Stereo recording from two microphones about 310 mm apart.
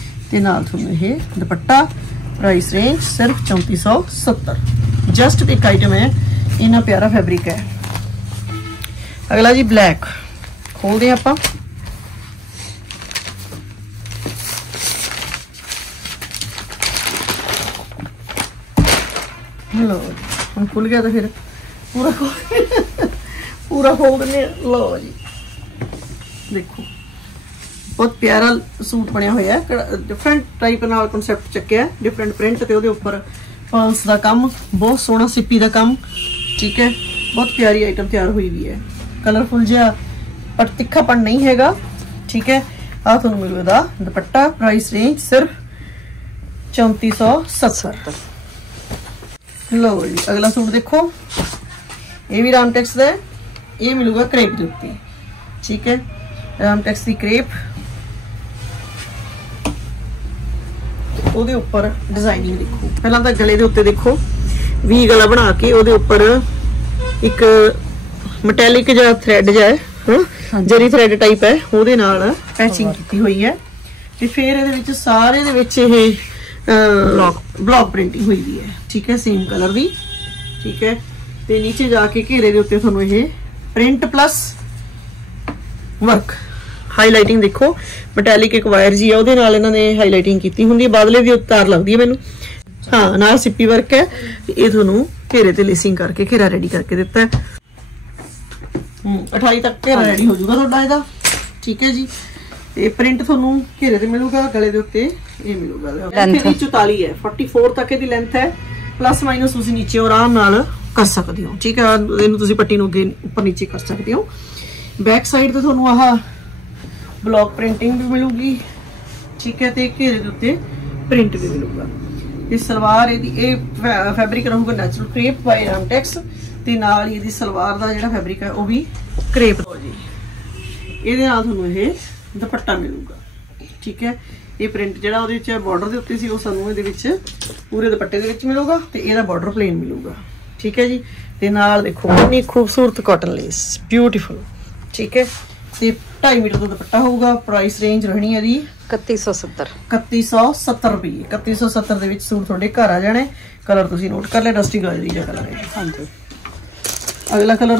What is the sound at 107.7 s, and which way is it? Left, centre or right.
A woman's voice, centre.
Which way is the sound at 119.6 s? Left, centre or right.
Centre.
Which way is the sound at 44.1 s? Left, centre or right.
Centre.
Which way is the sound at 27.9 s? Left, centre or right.
Centre.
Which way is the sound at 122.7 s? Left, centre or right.
Centre.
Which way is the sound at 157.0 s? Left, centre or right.
Centre.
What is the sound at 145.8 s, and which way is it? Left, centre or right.
A woman's voice, centre.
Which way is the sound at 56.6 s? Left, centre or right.
Centre.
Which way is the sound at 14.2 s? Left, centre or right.
Left.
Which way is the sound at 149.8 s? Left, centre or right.
Centre.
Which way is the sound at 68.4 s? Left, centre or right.
Centre.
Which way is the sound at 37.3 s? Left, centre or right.
Centre.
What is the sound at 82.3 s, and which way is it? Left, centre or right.
Speech, centre.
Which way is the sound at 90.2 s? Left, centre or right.
Centre.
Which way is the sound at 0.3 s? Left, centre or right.
Centre.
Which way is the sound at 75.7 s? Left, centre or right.
Centre.